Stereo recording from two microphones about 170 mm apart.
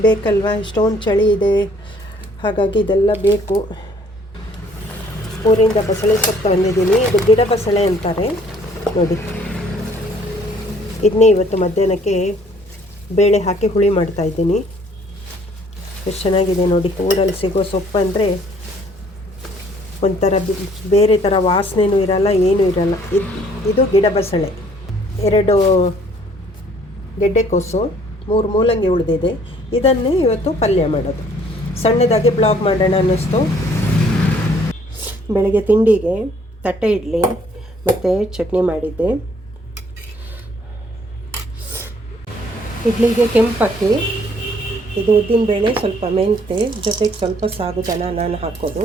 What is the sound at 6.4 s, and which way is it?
Speech, 45° left (ahead or behind).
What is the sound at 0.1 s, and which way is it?
Speech, 25° left (ahead or behind).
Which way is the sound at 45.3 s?
30° right (ahead or behind).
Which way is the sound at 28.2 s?
30° left (ahead or behind).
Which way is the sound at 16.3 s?
35° left (ahead or behind).